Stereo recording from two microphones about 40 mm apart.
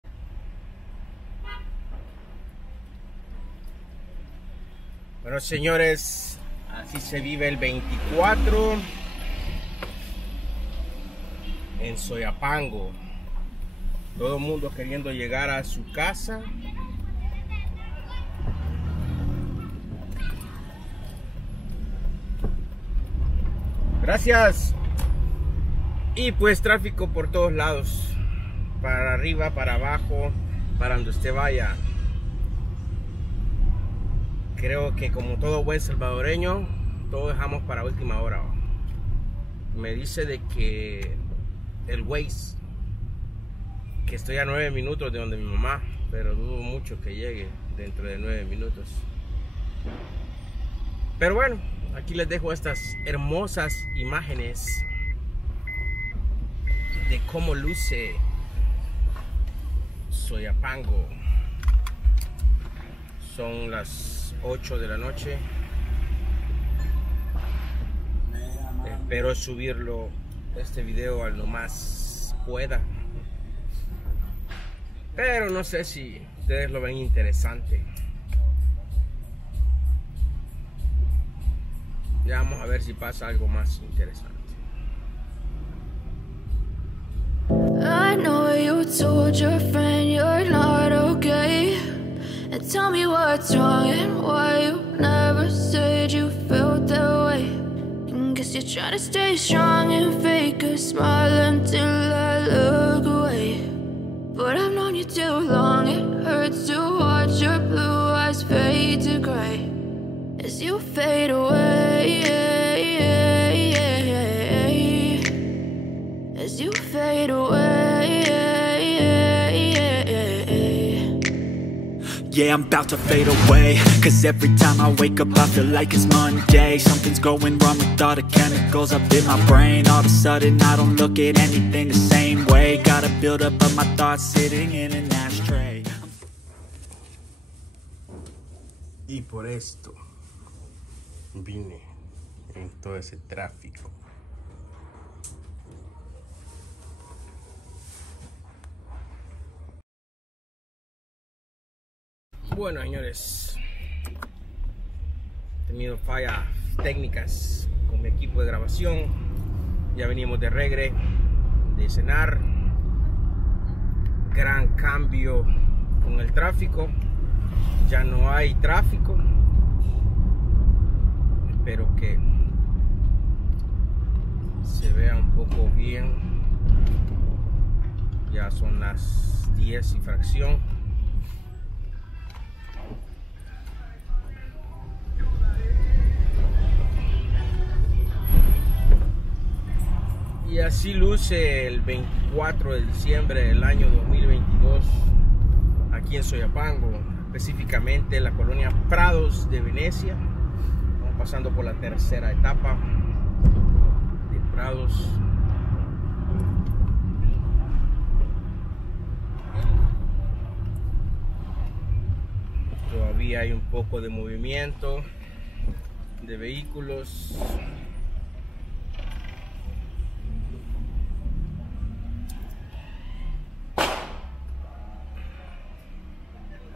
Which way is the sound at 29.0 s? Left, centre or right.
Centre.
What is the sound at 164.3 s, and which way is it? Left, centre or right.
Speech, centre.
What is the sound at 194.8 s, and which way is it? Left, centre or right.
Speech, centre.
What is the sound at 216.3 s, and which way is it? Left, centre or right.
Speech, right.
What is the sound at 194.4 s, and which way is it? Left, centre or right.
Speech, centre.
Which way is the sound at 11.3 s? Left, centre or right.
Centre.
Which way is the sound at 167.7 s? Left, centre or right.
Right.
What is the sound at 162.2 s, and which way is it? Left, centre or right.
Vehicle, right.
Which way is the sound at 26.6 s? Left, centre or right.
Centre.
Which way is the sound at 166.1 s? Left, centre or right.
Centre.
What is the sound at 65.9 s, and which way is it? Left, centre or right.
Vehicle, centre.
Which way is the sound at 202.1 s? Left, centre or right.
Right.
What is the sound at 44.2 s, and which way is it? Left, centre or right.
Speech, centre.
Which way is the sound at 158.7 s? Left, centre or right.
Centre.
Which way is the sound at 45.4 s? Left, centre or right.
Centre.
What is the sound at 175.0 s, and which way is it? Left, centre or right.
Speech, right.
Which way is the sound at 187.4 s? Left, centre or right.
Centre.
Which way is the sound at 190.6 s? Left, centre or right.
Centre.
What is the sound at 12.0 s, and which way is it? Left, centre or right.
Speech, centre.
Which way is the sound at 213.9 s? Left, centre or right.
Centre.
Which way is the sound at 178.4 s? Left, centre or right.
Right.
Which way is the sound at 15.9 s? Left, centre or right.
Centre.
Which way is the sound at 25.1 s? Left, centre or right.
Centre.